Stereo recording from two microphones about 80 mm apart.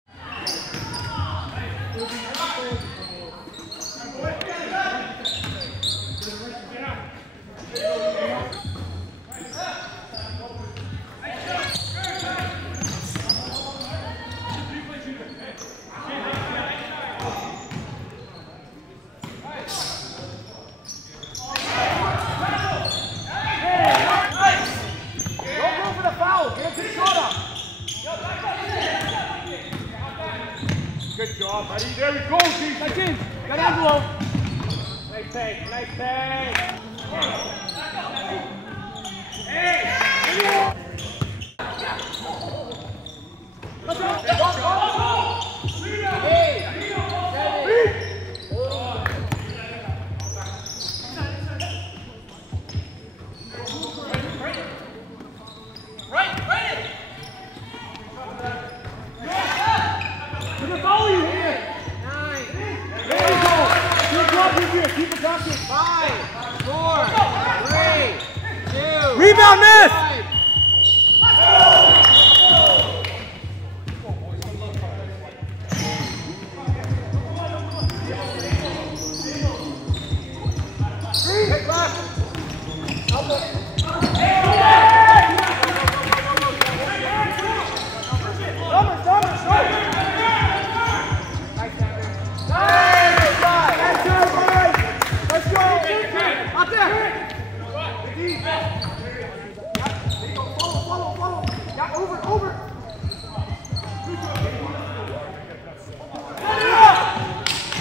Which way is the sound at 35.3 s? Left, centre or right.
Left.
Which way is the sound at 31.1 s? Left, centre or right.
Right.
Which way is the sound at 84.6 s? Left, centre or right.
Left.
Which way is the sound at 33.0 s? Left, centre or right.
Left.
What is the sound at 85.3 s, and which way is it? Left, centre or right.
Music, left.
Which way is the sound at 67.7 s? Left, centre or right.
Right.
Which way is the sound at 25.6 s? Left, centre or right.
Right.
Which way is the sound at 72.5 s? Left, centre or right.
Right.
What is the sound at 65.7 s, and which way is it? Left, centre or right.
Basketball bounce, right.